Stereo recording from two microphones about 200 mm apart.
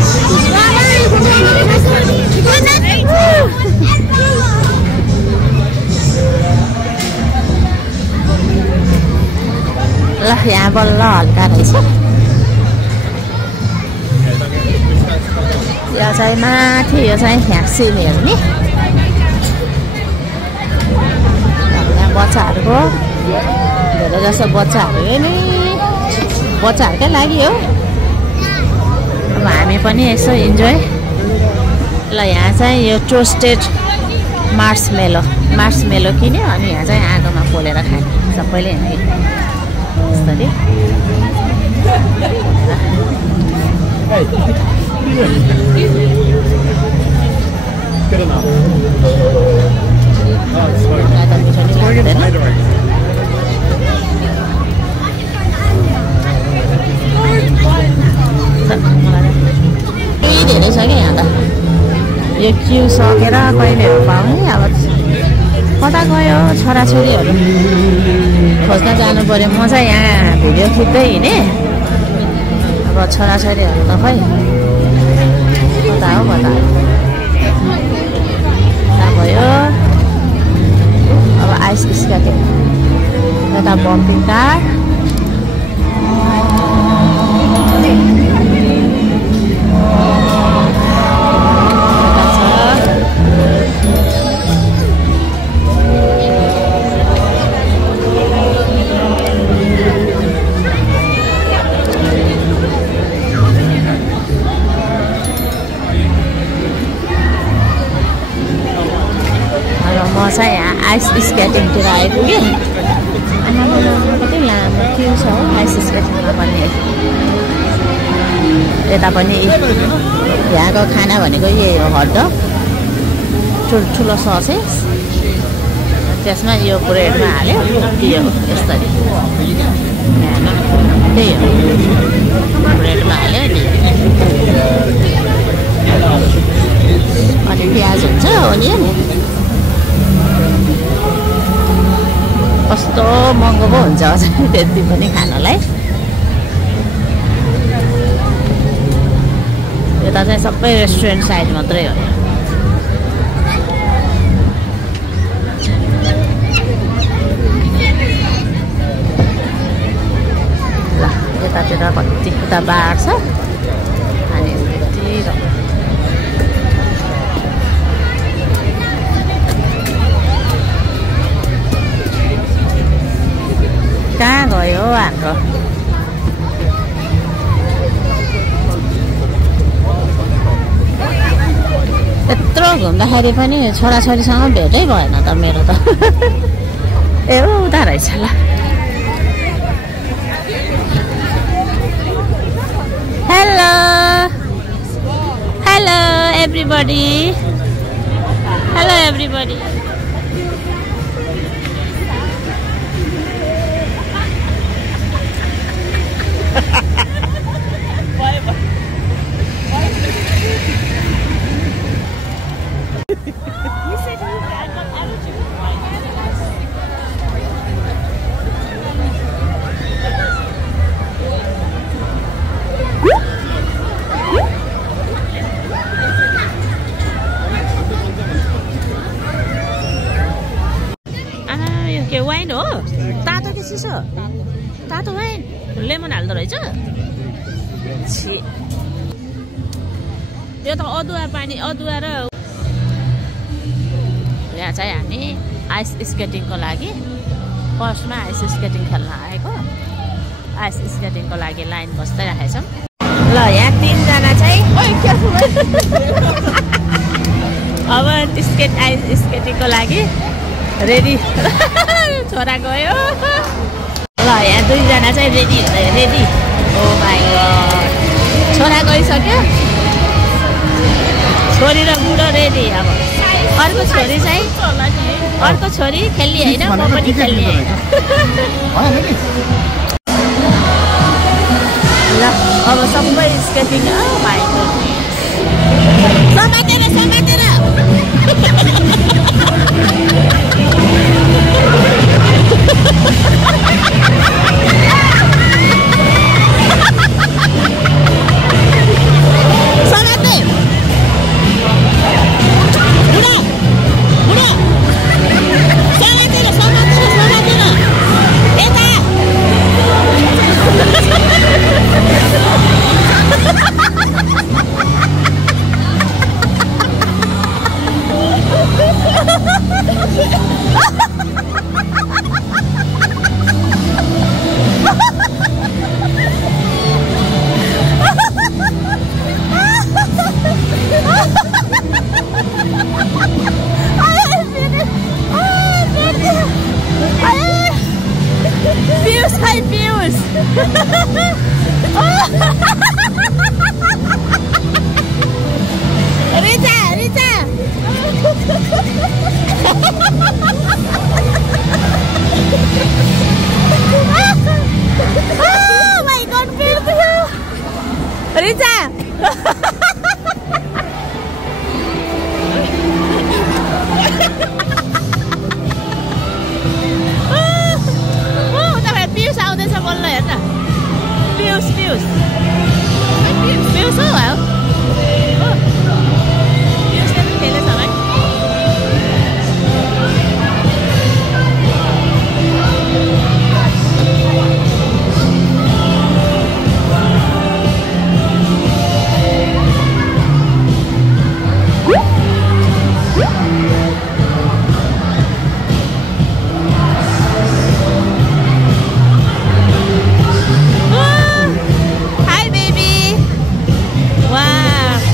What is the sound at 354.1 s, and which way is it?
Music, 5° right (ahead or behind).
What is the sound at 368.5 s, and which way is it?
Music, centre (ahead or behind).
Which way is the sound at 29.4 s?
5° right (ahead or behind).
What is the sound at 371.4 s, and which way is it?
Music, 10° right (ahead or behind).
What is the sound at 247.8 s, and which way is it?
Speech, 5° right (ahead or behind).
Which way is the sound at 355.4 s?
15° right (ahead or behind).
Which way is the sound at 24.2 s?
20° right (ahead or behind).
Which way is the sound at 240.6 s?
Centre (ahead or behind).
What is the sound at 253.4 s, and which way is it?
Vehicle, 10° left (ahead or behind).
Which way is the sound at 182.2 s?
20° right (ahead or behind).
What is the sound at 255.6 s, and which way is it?
Vehicle, centre (ahead or behind).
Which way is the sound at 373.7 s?
5° right (ahead or behind).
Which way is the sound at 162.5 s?
5° right (ahead or behind).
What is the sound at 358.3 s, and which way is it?
Vehicle, 5° right (ahead or behind).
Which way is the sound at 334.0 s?
15° right (ahead or behind).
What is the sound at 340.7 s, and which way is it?
Music, 10° right (ahead or behind).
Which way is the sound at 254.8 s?
20° right (ahead or behind).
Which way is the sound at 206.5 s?
15° right (ahead or behind).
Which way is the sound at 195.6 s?
Centre (ahead or behind).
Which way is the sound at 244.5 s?
Centre (ahead or behind).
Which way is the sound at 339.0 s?
5° right (ahead or behind).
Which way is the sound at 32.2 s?
Centre (ahead or behind).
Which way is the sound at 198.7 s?
Centre (ahead or behind).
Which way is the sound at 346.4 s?
35° right (ahead or behind).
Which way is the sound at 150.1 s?
5° right (ahead or behind).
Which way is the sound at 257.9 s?
5° left (ahead or behind).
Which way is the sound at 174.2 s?
10° right (ahead or behind).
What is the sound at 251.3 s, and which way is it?
A woman's voice, 5° right (ahead or behind).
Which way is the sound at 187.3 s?
10° right (ahead or behind).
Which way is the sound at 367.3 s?
10° right (ahead or behind).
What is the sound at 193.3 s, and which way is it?
Child singing, 10° right (ahead or behind).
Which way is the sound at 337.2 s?
Centre (ahead or behind).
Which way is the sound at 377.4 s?
5° right (ahead or behind).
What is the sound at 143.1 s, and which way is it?
Speech, 10° right (ahead or behind).